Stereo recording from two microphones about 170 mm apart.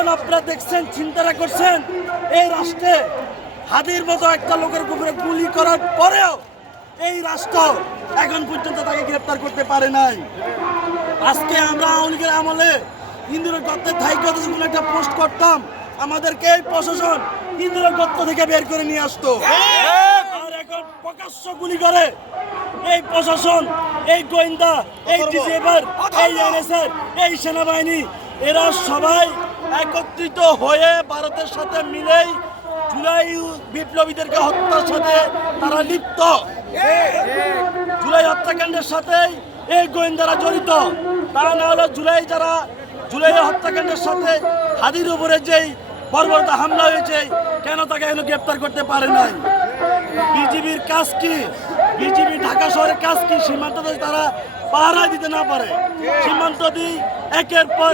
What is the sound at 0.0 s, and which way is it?
Speech, 30° left (ahead or behind).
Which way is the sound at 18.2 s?
35° left (ahead or behind).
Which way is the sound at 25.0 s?
50° left (ahead or behind).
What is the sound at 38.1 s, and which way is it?
A man's voice, 5° left (ahead or behind).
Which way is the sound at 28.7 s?
10° left (ahead or behind).